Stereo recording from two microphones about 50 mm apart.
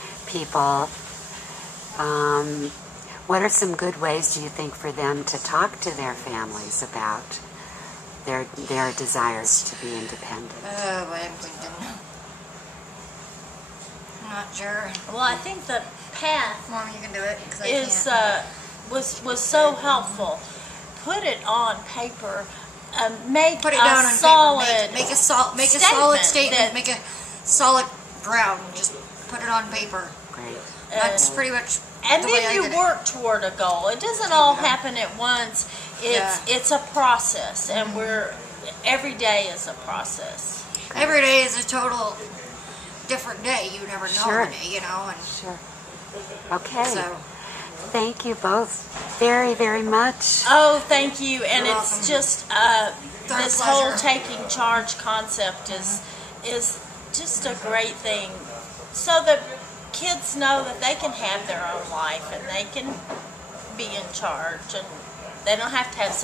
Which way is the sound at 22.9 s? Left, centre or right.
Centre.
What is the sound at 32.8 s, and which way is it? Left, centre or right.
A woman's voice, centre.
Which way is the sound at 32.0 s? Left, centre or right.
Centre.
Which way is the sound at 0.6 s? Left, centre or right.
Left.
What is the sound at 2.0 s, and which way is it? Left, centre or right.
Speech, left.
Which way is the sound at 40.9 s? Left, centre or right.
Centre.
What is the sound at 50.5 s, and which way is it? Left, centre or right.
A woman's voice, centre.